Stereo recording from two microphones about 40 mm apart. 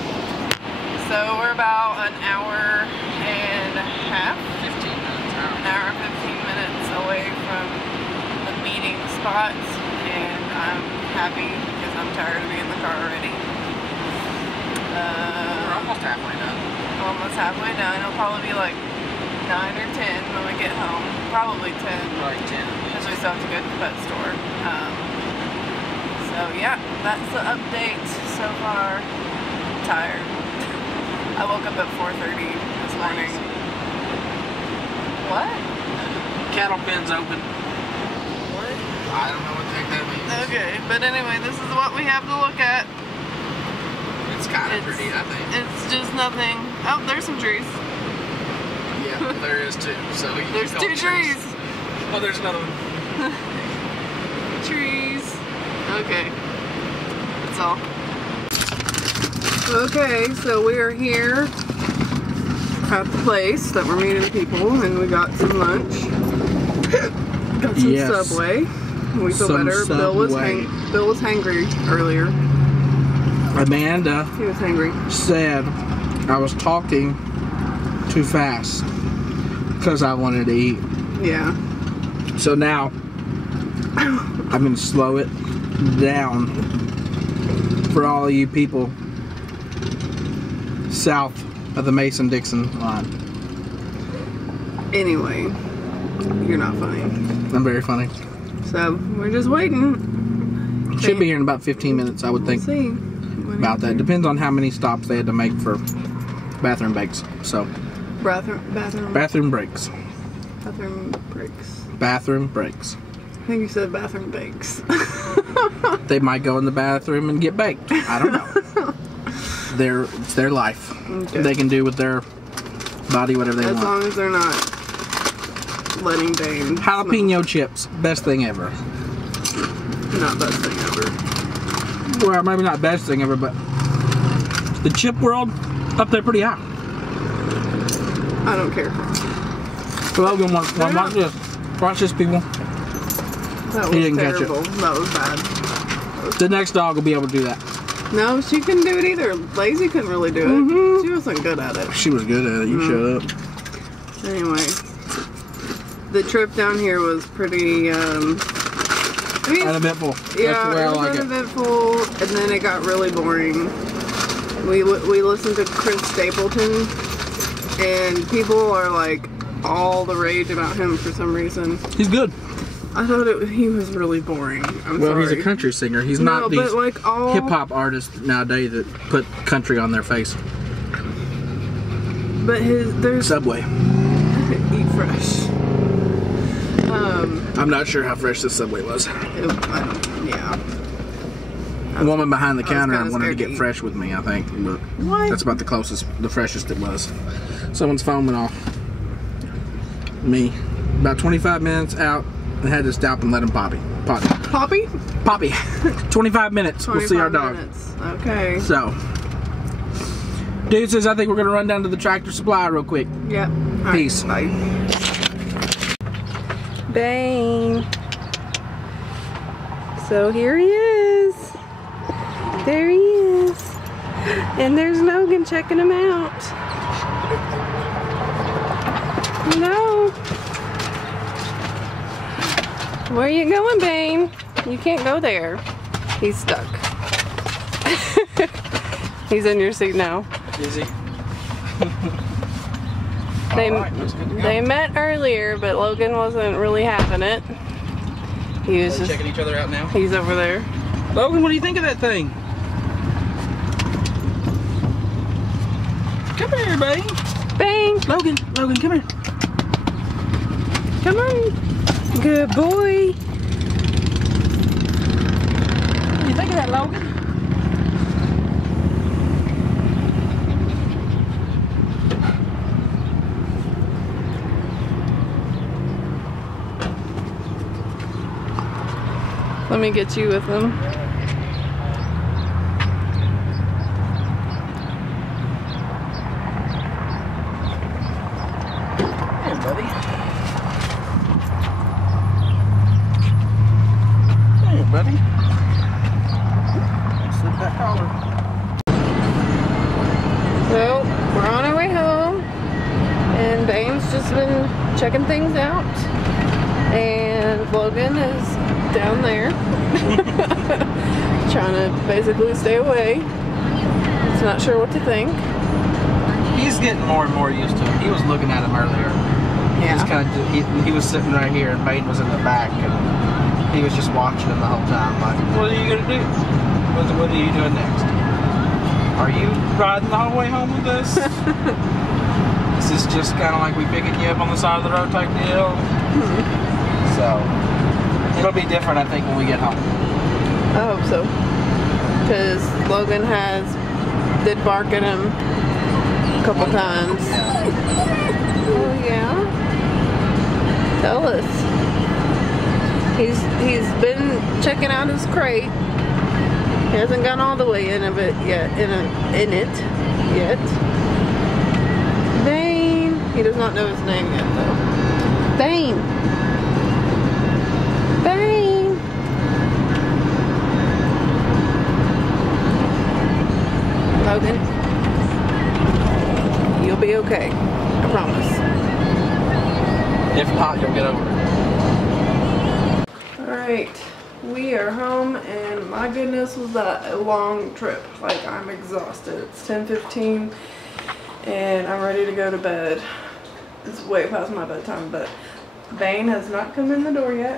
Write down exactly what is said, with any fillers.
So we're about an hour and a half, fifteen minutes out. An hour and fifteen minutes away from the meeting spots, and I'm happy because I'm tired of being in the car already. Uh, we're almost halfway done. Almost halfway done. It'll probably be like nine or ten when we get home. Probably ten. Probably ten. Because we still have to go to the pet store. Um, so yeah, that's the update so far. I'm tired. I woke up at four thirty this morning. What? Cattle pen's open. What? I don't know what the heck that means. Okay, but anyway, this is what we have to look at. It's kind of pretty, I think. It's just nothing. Oh, there's some trees. Yeah, there is too. So we can There's two trees. trees. Oh, there's another one. Trees. Okay. That's all. Okay, so we are here at the place that we're meeting people, and we got some lunch. Got some yes. Subway. We feel some better. Subway. Bill was hang Bill was hangry earlier. Amanda he was hangry. said I was talking too fast because I wanted to eat. Yeah. So now I'm gonna slow it down for all of you people south of the Mason-Dixon line. Anyway, you're not funny. I'm very funny. So we're just waiting. Should be here in about fifteen minutes, I would think. We'll see. About that. Depends on how many stops they had to make for bathroom breaks. So bathroom bathroom bathroom breaks. Bathroom breaks. Bathroom breaks. I think you said bathroom bakes. They might go in the bathroom and get baked. I don't know. Their it's their life. Okay. They can do with their body whatever they as want. As long as they're not letting Dane jalapeno smoke. Chips, best thing ever. Not best thing ever. Well, maybe not best thing ever, but the chip world up there pretty high. I don't care. Logan, watch, watch this. Watch this, people. That was he didn't terrible. Catch it. That was bad. That was the bad. Next dog will be able to do that. No, she couldn't do it either. Lazy couldn't really do it. Mm-hmm. She wasn't good at it. She was good at it. You mm-hmm. shut up. Anyway, the trip down here was pretty. Um, I mean, uneventful. Yeah, That's the way it was I like uneventful, it. and then it got really boring. We we listened to Chris Stapleton, and people are like all the rage about him for some reason. He's good. I thought it, he was really boring. I'm well, sorry. He's a country singer. He's no, not these like all... hip hop artists nowadays that put country on their face. But his there's Subway. Eat fresh. Um, I'm not sure how fresh this Subway was. It, I don't, yeah. The woman behind the counter wanted to get to fresh with me, I think. But what? That's about the closest, the freshest it was. Someone's phone went off. Me. About twenty-five minutes out, and had to stop and let him poppy. Poppy? Poppy? Poppy. twenty-five minutes. twenty-five we'll see our dog. Minutes. Okay. So. Dude says I think we're going to run down to the Tractor Supply real quick. Yep. Peace. Right, bye. Bang. So here he is. There he is. And there's Nogan checking him out. No. Where are you going, Bane? You can't go there. He's stuck. He's in your seat now. Is he? They, right, they met earlier, but Logan wasn't really having it. He was just checking each other out now. He's over there. Logan, what do you think of that thing? Come here, Bane. Bane. Logan, Logan, come here. Come on. Good boy. What do you think of that, Logan? Let me get you with him. Hey, buddy. Hey, buddy. Slip that collar. So, we're on our way home, and Bane's just been checking things out, and Logan is down there trying to basically stay away. He's not sure what to think. He's getting more and more used to it. He was looking at him earlier. Yeah. He was kind of he, he was sitting right here and Bane was in the back and he was just watching him the whole time like, what are you gonna do? What, what are you doing next? Are you riding the whole way home with us? Is this just kind of like we picking you up on the side of the road type deal? So it'll be different, I think, when we get home. I hope so. Because Logan has, did bark at him a couple times. Yeah. Oh, yeah? Tell us. He's, he's been checking out his crate. He hasn't gone all the way in of it yet, in, a, in it yet. Bane. He does not know his name yet, though. Bane. Bane! Logan, you'll be okay. I promise. If not, you'll get over it. Alright, we are home, and my goodness, was that a long trip. Like, I'm exhausted. It's ten fifteen, and I'm ready to go to bed. It's way past my bedtime, but Bane has not come in the door yet.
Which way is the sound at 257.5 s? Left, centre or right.
Centre.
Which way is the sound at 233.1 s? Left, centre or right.
Centre.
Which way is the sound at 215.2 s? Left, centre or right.
Centre.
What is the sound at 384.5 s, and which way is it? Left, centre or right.
Speech, centre.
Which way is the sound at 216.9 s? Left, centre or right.
Centre.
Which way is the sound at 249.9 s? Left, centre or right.
Centre.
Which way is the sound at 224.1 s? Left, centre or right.
Centre.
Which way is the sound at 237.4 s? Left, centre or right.
Centre.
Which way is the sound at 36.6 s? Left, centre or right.
Right.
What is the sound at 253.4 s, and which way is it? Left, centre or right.
Vehicle, centre.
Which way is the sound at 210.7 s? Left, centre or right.
Centre.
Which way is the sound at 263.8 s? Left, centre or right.
Right.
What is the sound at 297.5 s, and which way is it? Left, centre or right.
Vehicle, centre.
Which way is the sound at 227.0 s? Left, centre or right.
Right.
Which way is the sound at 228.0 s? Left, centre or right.
Centre.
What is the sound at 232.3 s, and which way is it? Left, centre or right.
Vehicle, centre.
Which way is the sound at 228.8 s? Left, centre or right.
Centre.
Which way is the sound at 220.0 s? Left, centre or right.
Centre.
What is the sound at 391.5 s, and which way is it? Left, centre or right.
Speech, centre.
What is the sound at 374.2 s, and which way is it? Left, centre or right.
Music, centre.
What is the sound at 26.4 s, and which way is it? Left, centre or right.
Speech, centre.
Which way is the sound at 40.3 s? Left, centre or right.
Centre.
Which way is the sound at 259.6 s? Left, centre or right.
Centre.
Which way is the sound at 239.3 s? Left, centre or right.
Centre.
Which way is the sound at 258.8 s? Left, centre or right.
Left.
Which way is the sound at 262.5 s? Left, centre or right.
Centre.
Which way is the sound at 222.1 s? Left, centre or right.
Centre.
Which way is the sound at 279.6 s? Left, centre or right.
Centre.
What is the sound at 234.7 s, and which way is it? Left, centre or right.
Speech, centre.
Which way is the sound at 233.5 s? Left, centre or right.
Centre.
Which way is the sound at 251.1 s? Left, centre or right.
Centre.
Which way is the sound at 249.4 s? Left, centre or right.
Centre.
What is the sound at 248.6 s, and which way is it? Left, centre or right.
Speech, centre.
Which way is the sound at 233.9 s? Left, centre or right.
Centre.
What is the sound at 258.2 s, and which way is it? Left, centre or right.
Speech, centre.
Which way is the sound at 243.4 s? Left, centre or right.
Centre.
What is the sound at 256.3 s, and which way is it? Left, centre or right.
Speech, centre.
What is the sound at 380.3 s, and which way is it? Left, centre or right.
Music, centre.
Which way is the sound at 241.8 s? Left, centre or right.
Centre.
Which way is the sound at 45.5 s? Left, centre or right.
Centre.